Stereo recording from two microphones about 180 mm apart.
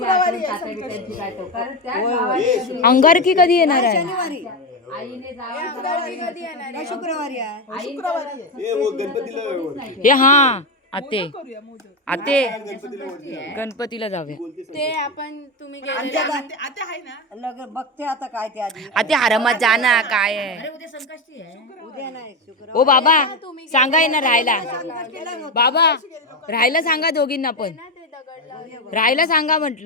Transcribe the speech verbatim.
अंगारकी कधी येणार आहे? शनिवारी. शुक्रवारी हे हा आते आते गणपतीला जाऊया. ते आपण तुम्ही बघते आता काय ते आधी आते आरामात जाना काय आहे. ओ बाबा सांगाय ना राहायला. बाबा राहायला सांगा दोघींना पण राहायला सांगा म्हटलं.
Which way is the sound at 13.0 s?
90° left.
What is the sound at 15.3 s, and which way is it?
A woman's voice, 90° left.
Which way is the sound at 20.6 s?
90° left.